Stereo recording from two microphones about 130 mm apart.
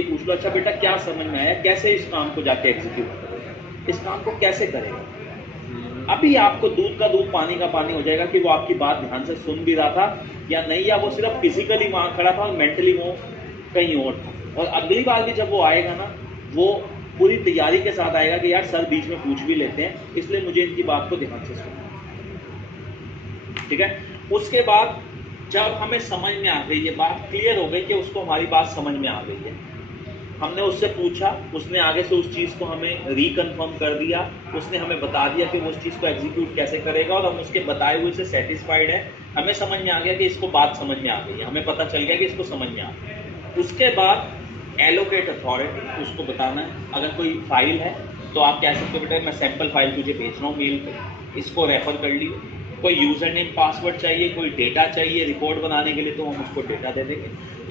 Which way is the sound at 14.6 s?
20° left (ahead or behind).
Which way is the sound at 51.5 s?
20° left (ahead or behind).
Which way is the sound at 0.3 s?
20° left (ahead or behind).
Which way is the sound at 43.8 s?
20° left (ahead or behind).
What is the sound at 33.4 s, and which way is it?
A man's voice, 20° left (ahead or behind).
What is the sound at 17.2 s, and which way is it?
A man's voice, 20° left (ahead or behind).